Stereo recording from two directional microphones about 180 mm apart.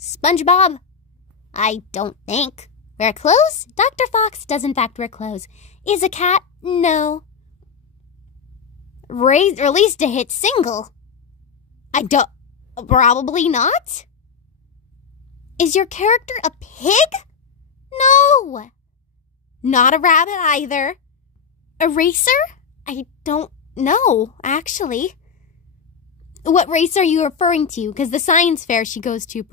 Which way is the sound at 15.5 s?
40° left (ahead or behind).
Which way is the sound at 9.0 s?
40° left (ahead or behind).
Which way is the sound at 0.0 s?
35° left (ahead or behind).